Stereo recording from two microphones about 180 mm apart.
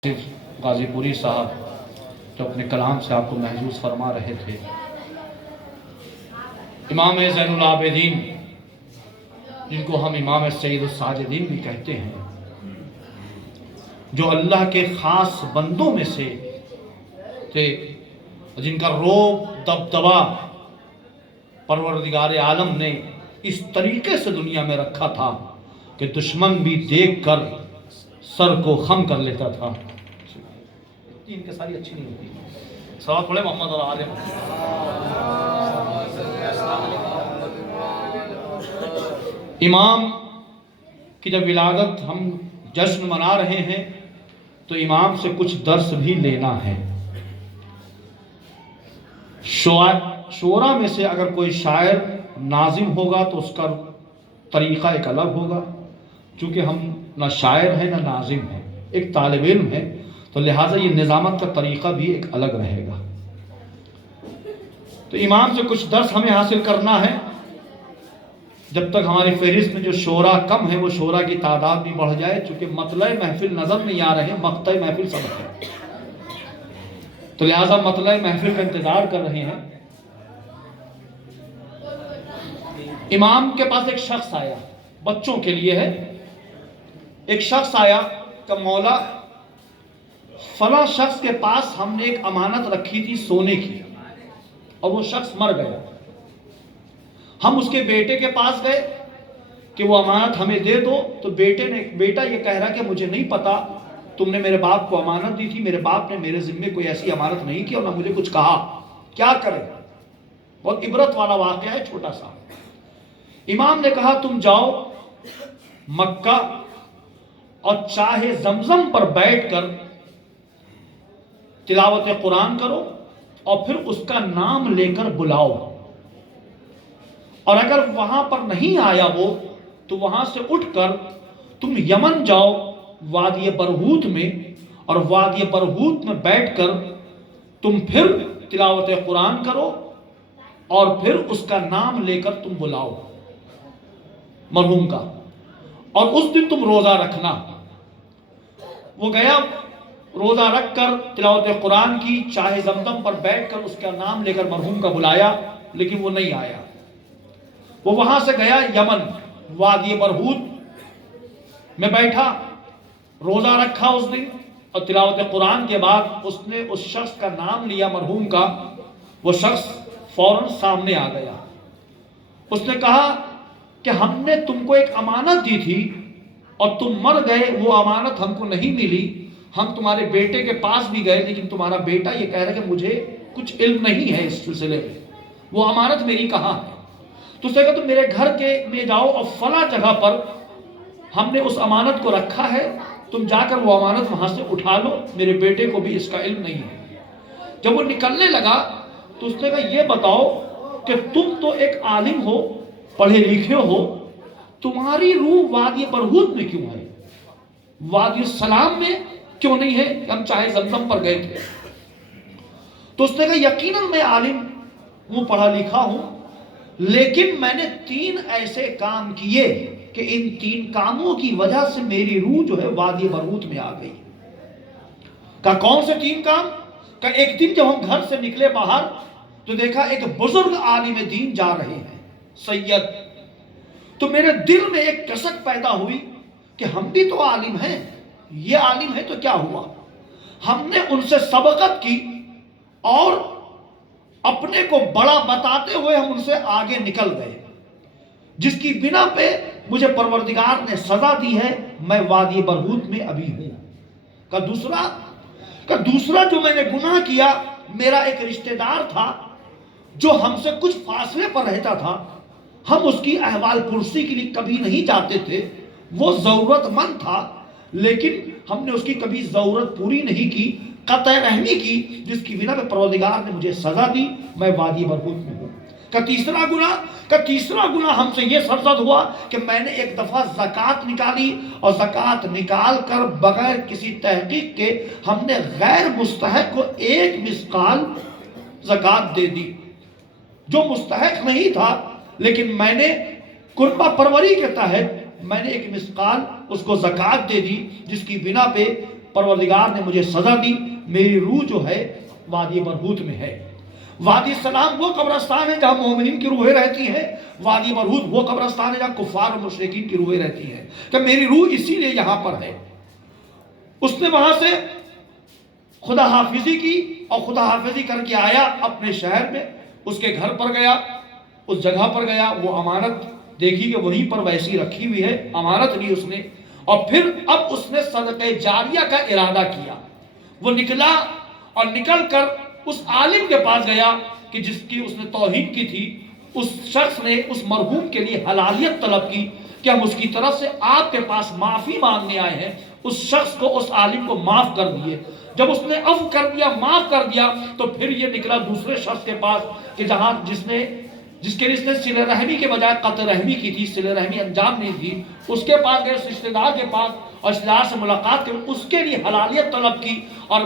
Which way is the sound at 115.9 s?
30° right (ahead or behind).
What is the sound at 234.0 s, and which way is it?
A man's voice, 25° right (ahead or behind).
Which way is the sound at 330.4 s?
25° right (ahead or behind).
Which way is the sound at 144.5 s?
25° right (ahead or behind).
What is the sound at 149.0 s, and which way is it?
A man's voice, 30° right (ahead or behind).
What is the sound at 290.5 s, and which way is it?
A woman's voice, 30° right (ahead or behind).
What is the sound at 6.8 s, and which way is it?
A man's voice, 30° right (ahead or behind).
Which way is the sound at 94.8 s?
30° right (ahead or behind).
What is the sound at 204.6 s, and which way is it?
A man's voice, 30° right (ahead or behind).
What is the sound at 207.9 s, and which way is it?
A man's voice, 30° right (ahead or behind).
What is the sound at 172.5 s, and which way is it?
A man's voice, 25° right (ahead or behind).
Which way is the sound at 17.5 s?
30° right (ahead or behind).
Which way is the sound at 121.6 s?
25° right (ahead or behind).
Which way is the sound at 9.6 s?
30° right (ahead or behind).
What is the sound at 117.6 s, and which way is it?
A man's voice, 25° right (ahead or behind).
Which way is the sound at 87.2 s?
30° right (ahead or behind).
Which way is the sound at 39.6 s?
30° right (ahead or behind).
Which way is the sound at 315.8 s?
30° right (ahead or behind).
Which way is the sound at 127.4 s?
25° right (ahead or behind).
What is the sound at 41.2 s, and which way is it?
A man's voice, 30° right (ahead or behind).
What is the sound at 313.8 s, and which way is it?
Speech, 25° right (ahead or behind).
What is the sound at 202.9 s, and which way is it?
A man's voice, 30° right (ahead or behind).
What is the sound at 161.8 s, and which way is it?
A man's voice, 25° right (ahead or behind).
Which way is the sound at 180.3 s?
30° right (ahead or behind).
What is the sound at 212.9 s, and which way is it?
A man's voice, 25° right (ahead or behind).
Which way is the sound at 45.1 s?
25° right (ahead or behind).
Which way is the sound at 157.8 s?
25° right (ahead or behind).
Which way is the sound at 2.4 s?
30° right (ahead or behind).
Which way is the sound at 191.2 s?
30° right (ahead or behind).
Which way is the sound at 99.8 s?
30° right (ahead or behind).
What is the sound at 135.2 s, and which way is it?
A man's voice, 25° right (ahead or behind).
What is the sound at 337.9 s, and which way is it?
A man's voice, 30° right (ahead or behind).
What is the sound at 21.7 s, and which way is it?
A man's voice, 30° right (ahead or behind).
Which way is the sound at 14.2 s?
30° right (ahead or behind).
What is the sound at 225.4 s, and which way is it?
A man's voice, 25° right (ahead or behind).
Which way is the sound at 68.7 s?
30° right (ahead or behind).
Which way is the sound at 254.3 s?
30° right (ahead or behind).